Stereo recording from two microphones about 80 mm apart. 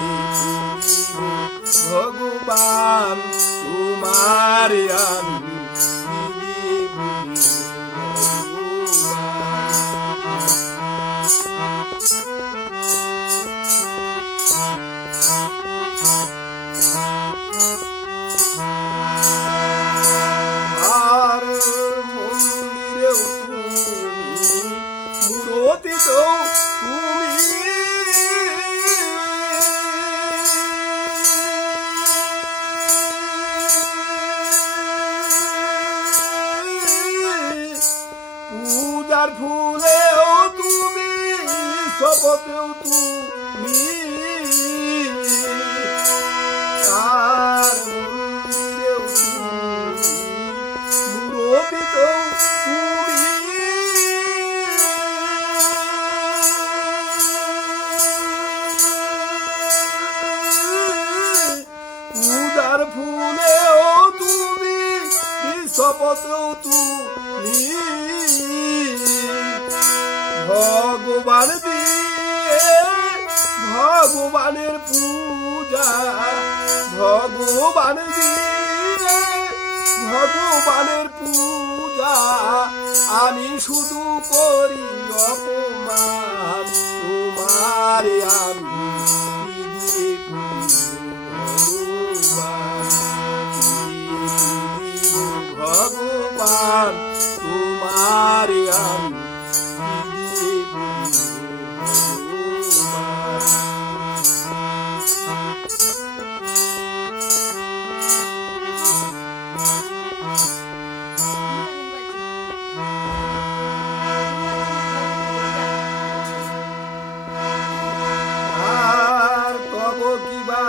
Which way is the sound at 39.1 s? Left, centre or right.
Left.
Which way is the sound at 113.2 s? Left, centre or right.
Right.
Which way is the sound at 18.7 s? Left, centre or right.
Right.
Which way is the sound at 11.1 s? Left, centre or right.
Right.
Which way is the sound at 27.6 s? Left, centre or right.
Left.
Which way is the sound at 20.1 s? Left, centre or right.
Right.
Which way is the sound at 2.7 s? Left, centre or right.
Centre.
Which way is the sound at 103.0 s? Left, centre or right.
Right.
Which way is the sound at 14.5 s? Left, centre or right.
Right.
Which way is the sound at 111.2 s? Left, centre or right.
Right.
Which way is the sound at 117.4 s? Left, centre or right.
Right.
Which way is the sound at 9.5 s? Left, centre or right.
Right.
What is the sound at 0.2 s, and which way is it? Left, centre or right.
Music, right.